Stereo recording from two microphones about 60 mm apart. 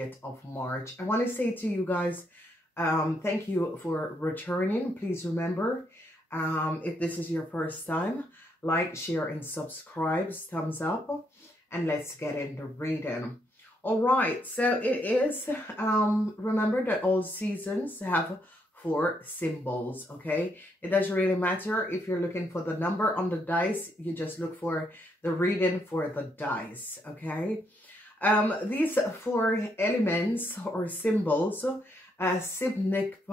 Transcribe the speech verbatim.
of March. I want to say to you guys, um, thank you for returning. Please remember, um, if this is your first time, like, share, and subscribe. Thumbs up, and let's get into reading. All right, so it is, um, remember that all seasons have four symbols, okay? It doesn't really matter if you're looking for the number on the dice, you just look for the reading for the dice, okay? Um, these four elements or symbols uh, signify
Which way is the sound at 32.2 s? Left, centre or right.
Left.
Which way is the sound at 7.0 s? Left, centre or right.
Left.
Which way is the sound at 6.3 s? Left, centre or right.
Left.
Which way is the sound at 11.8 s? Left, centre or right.
Left.